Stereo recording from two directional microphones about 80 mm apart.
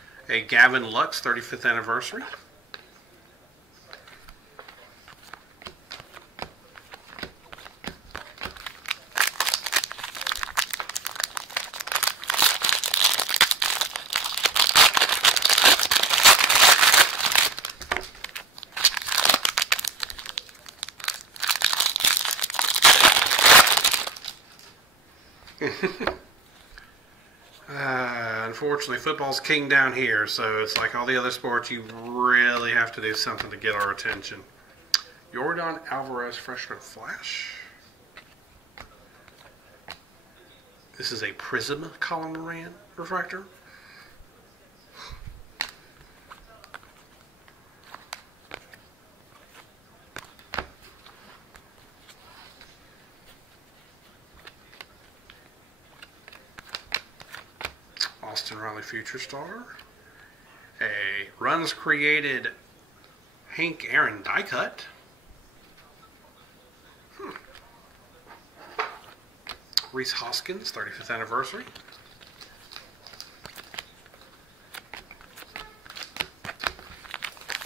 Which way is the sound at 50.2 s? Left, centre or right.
Centre.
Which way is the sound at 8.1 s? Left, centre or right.
Centre.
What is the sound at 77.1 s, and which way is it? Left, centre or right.
Crumpling, centre.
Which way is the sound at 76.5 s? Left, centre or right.
Centre.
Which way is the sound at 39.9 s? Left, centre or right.
Right.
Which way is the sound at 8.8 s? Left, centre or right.
Centre.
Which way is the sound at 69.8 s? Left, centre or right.
Centre.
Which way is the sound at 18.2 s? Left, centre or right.
Centre.